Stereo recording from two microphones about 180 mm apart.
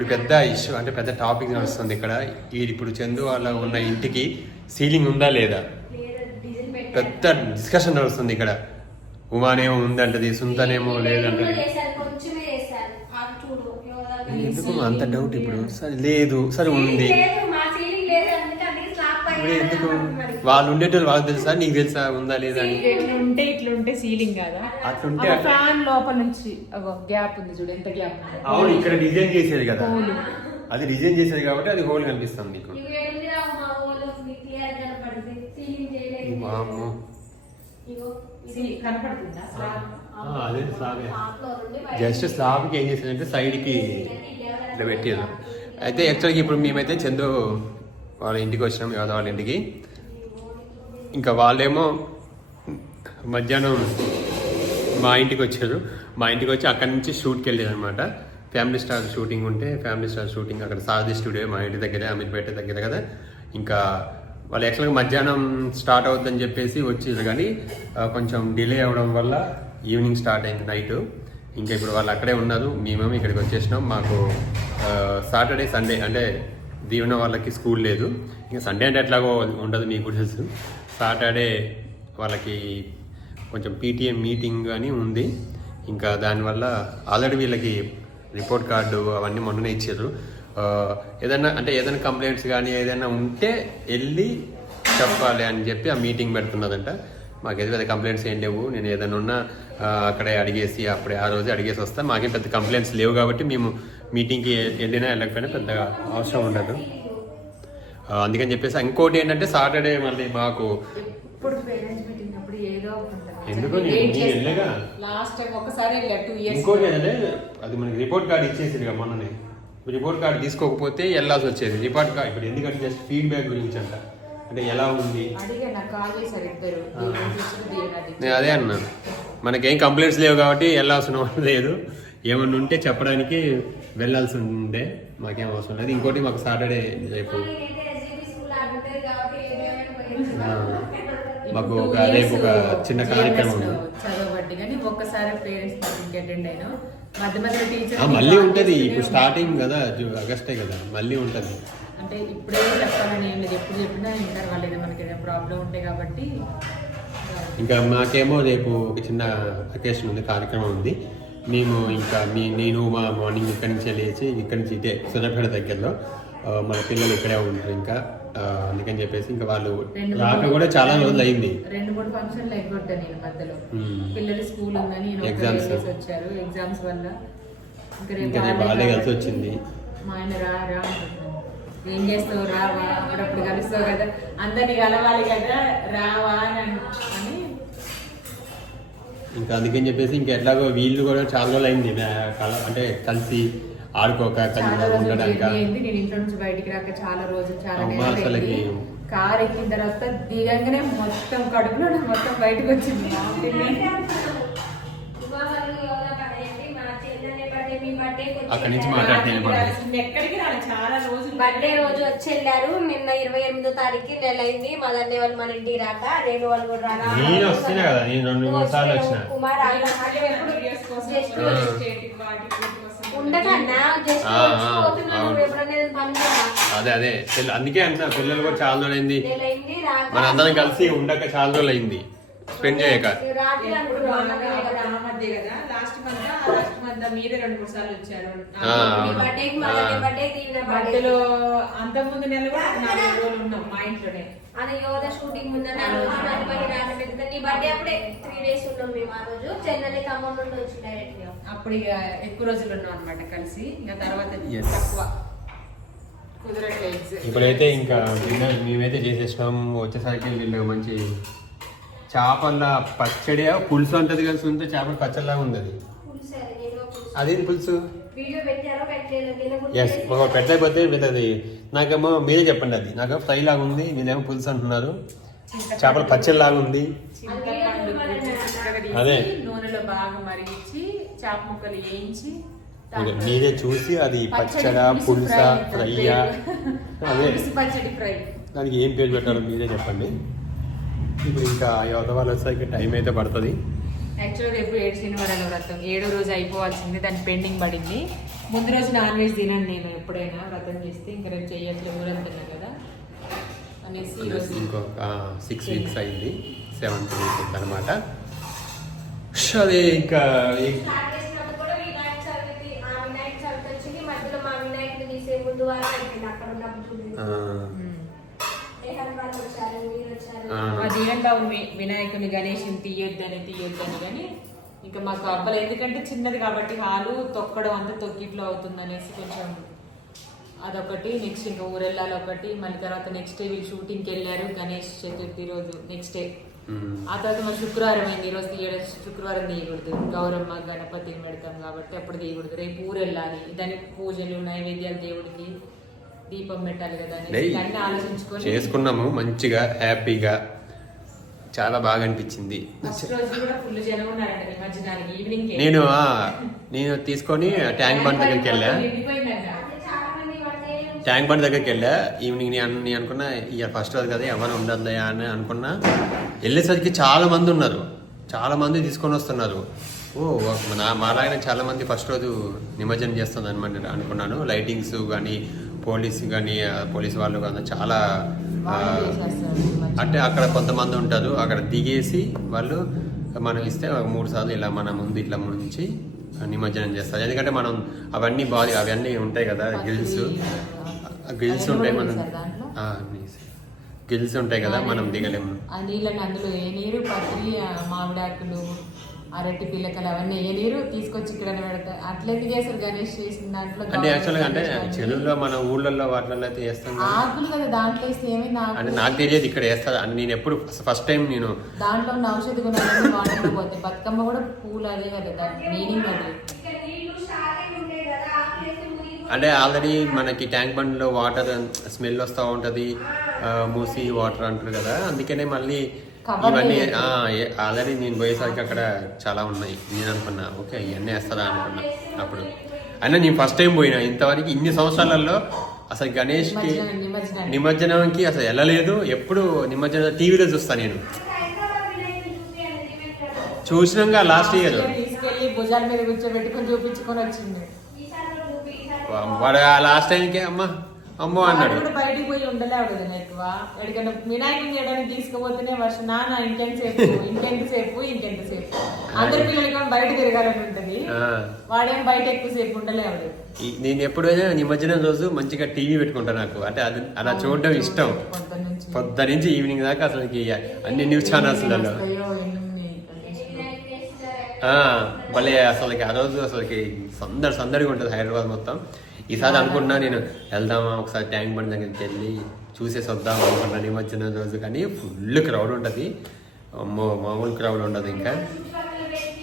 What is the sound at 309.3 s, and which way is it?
Speech, centre (ahead or behind).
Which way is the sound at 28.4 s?
5° right (ahead or behind).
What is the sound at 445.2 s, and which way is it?
A man's voice, 20° left (ahead or behind).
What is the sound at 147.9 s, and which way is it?
A man's voice, 40° left (ahead or behind).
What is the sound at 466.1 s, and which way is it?
A man's voice, centre (ahead or behind).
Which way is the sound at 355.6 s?
Centre (ahead or behind).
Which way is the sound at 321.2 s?
60° left (ahead or behind).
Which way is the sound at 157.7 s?
40° left (ahead or behind).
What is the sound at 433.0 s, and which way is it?
A man's voice, 5° right (ahead or behind).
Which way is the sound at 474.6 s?
5° right (ahead or behind).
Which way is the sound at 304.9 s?
5° right (ahead or behind).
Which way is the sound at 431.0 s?
Centre (ahead or behind).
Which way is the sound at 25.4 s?
35° left (ahead or behind).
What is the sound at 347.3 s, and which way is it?
A woman's voice, 10° right (ahead or behind).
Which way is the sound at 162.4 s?
35° left (ahead or behind).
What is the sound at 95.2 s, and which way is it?
Speech, 5° left (ahead or behind).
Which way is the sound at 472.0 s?
20° left (ahead or behind).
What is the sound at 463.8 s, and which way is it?
A man's voice, centre (ahead or behind).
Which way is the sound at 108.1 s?
Centre (ahead or behind).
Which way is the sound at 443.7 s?
Centre (ahead or behind).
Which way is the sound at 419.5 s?
Centre (ahead or behind).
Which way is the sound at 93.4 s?
10° left (ahead or behind).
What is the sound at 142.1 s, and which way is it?
A man's voice, 40° left (ahead or behind).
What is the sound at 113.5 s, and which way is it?
A woman's voice, 15° left (ahead or behind).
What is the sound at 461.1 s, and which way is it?
A man's voice, centre (ahead or behind).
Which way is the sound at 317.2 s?
15° right (ahead or behind).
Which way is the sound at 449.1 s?
5° right (ahead or behind).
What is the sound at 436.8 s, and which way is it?
A woman's voice, 20° left (ahead or behind).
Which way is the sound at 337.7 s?
25° left (ahead or behind).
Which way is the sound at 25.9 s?
15° left (ahead or behind).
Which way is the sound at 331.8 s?
25° left (ahead or behind).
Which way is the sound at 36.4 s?
5° right (ahead or behind).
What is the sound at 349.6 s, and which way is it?
Speech, 5° right (ahead or behind).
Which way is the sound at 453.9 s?
20° left (ahead or behind).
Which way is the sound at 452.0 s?
20° left (ahead or behind).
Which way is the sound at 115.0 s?
30° left (ahead or behind).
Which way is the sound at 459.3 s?
20° left (ahead or behind).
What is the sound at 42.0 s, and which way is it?
A man's voice, centre (ahead or behind).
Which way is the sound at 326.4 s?
30° left (ahead or behind).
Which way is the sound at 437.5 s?
Centre (ahead or behind).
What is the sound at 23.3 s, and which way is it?
A woman's voice, 40° left (ahead or behind).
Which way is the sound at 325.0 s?
25° left (ahead or behind).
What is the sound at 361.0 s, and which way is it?
Speech, centre (ahead or behind).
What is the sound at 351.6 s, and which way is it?
Speech, centre (ahead or behind).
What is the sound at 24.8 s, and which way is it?
A man's voice, 10° right (ahead or behind).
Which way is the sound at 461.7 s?
20° left (ahead or behind).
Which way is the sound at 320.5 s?
5° right (ahead or behind).